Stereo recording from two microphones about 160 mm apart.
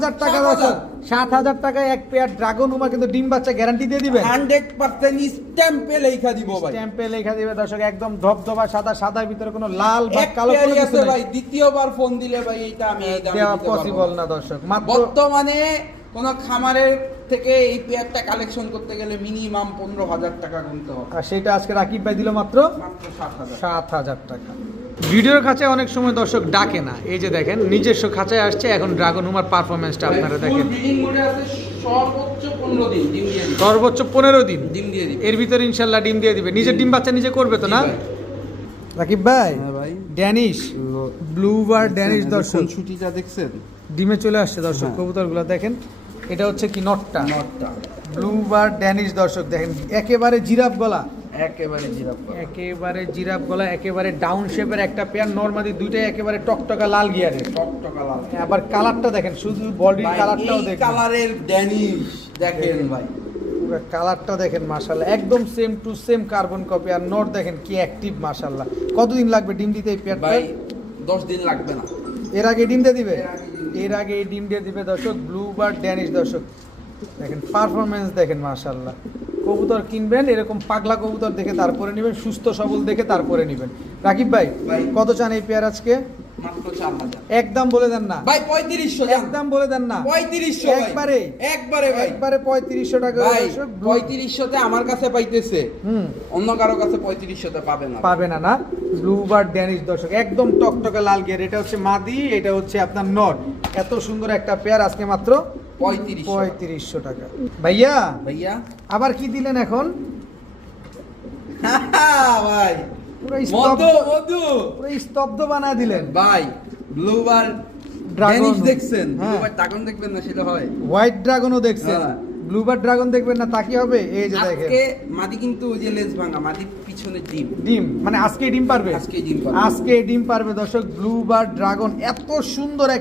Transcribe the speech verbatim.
টাকা আছে সাত হাজার টাকায় এক পেয়ার ড্রাগন উমা কিন্তু ডিম বাচ্চা গ্যারান্টি দিয়ে দিবেন হান্ড্রেড পার্সেন্ট স্ট্যাম্পে লেখা দিব ভাই স্ট্যাম্পে লেখা দিবে দর্শক একদম ধবধবা সাদা সাদার ভিতরে কোনো লাল বা কালো কোনো কিছু নাই ভাই দ্বিতীয়বার ফোন দিলে ভাই এটা আমি এই দামে দেওয়া পসিবল না দর্শক বর্তমানে কোন খামারের থেকে এই পেয়ারটা কালেকশন করতে গেলে মিনিমাম পনেরো হাজার টাকা গুনতে হবে আর সেটা আজকে রাকিব ভাই দিল মাত্র মাত্র সাত হাজার টাকা ভিডিওর খাঁচায় অনেক সময় দর্শক ডাকে না এই যে দেখেন নিজস্ব খাঁচায় আসছে এখন ড্রাগন উমার পারফরম্যান্সটা আপনারা দেখেন ব্রিডিং মোডে আছে সর্বোচ্চ পনেরো দিন ডিম দিয়ে দিবে সর্বোচ্চ পনেরো দিন ডিম দিয়ে দিবে এর ভিতরে ইনশাআল্লাহ ডিম দিয়ে দিবে নিজে ডিম বাচ্চা নিজে করবে তো না রাকিব ভাই হ্যাঁ ভাই ড্যানিশ ব্লু বার ড্যানিশ দর্শক ছুটিটা দেখছেন ডিমে চলে আসছে দর্শক কবুতরগুলো দেখেন এটা হচ্ছে কি নটটা নটটা ব্লু বার ড্যানিশ দর্শক দেখেন একেবারে জিরাফ গলা একেবারে জিরাফ গলা একেবারে জিরাফ গলা একেবারে ডাউন শেপের একটা পেয়ার নরমালি দুইটাই একেবারে টকটকা লাল গিয়ারের টকটকা লাল আবার কালারটা দেখেন শুধু বডির কালারটাও দেখেন এই কালারের ড্যানিশ দেখেন ভাই পুরো কালারটা দেখেন মাশাআল্লাহ একদম same to same carbon copy are not দেখেন কি অ্যাক্টিভ মাশাআল্লাহ কতদিন লাগবে ডিম দিতে এই পেয়ারটা ভাই দশ দিন লাগবে না এর আগে ডিম দিয়ে দিবে এর আগে ডিম দিয়ে দিবে দর্শক ব্লু বার ড্যানিশ দর্শক দেখেন পারফরম্যান্স দেখেন মাশাআল্লাহ কবুতর কিনবেন এরকম পাগলা কবুতর দেখে তারপরে নেবেন সুস্থ সবল দেখে তারপরে নেবেন রাকিব ভাই কত চান এই পেয়ার আজকে মাত্র চার হাজার একদম বলে দেন না ভাই পঁয়ত্রিশশো একদম বলে দেন না পঁয়ত্রিশশো একবারে একবারে ভাই একবারে পঁয়ত্রিশশো টাকা দর্শক পঁয়ত্রিশশো তে আমার কাছে পাইতেছে হুম অন্য কারো কাছে পঁয়ত্রিশশো তে পাবে না পাবে না না ব্লু বার ড্যানিশ দর্শক একদম টকটকে লাল গিয়ার এটা হচ্ছে মাদি এটা হচ্ছে আপনার নট এত সুন্দর একটা পেয়ার আজকে মাত্র পঁয়ত্রিশশো টাকা ভাইয়া ভাইয়া আবার কি দিলেন এখন ভাই পুরো স্তব্ধ মধু পুরো স্তব্ধ বানায় দিলেন ভাই ব্লু বার ড্রাগন দেখছেন ব্লু বার ড্রাগন দেখবেন না সেটা হয় হোয়াইট ড্রাগনও দেখছেন ব্লু বার ড্রাগন দেখবেন না তা কি হবে এই যে দেখেন আজকে মাদি কিন্তু ওই যে লেজ ভাঙা মাদি পিছনে ডিম ডিম মানে আজকে ডিম পারবে আজকে ডিম পারবে আজকে ডিম পারবে দর্শক ব্লু বার ড্রাগন এত সুন্দর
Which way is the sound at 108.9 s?
Centre (ahead or behind).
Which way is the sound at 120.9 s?
Centre (ahead or behind).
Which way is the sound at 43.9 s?
15° left (ahead or behind).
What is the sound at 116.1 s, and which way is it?
A man's voice, 65° left (ahead or behind).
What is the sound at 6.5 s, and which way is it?
A man's voice, centre (ahead or behind).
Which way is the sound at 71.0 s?
65° left (ahead or behind).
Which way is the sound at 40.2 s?
5° left (ahead or behind).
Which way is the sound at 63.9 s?
5° right (ahead or behind).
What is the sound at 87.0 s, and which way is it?
Speech, centre (ahead or behind).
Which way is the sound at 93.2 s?
35° left (ahead or behind).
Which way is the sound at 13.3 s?
10° right (ahead or behind).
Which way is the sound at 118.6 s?
65° left (ahead or behind).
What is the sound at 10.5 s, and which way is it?
A man's voice, 40° left (ahead or behind).